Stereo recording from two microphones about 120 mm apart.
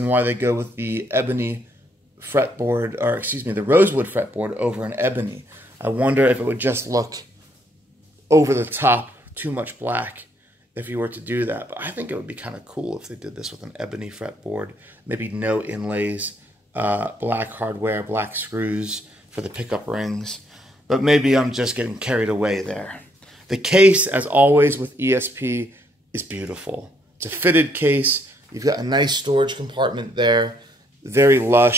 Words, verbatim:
why they go with the ebony fretboard, or excuse me, the rosewood fretboard over an ebony. I wonder if it would just look over the top, too much black, if you were to do that. But I think it would be kind of cool if they did this with an ebony fretboard, maybe no inlays, uh, black hardware, black screws for the pickup rings. But maybe I'm just getting carried away there. The case, as always with E S P, is beautiful. It's a fitted case. You've got a nice storage compartment there. Very lush.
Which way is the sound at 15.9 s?
10° right (ahead or behind).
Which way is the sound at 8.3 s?
25° right (ahead or behind).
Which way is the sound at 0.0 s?
15° right (ahead or behind).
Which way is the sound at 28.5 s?
30° right (ahead or behind).